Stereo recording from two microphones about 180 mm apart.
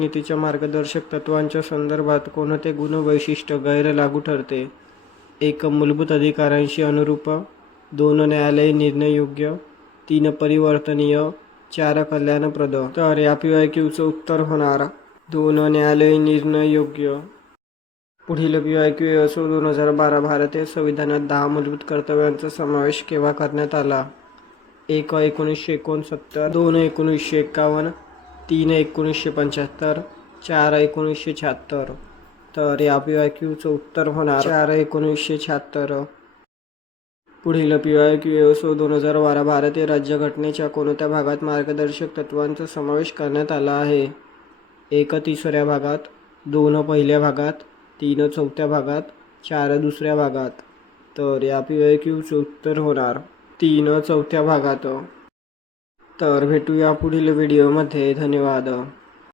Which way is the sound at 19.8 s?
25° left (ahead or behind).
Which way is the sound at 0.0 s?
35° left (ahead or behind).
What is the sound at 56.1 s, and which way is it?
Speech, 30° left (ahead or behind).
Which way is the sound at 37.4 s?
30° left (ahead or behind).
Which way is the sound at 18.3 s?
25° left (ahead or behind).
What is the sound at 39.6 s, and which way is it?
Speech, 30° left (ahead or behind).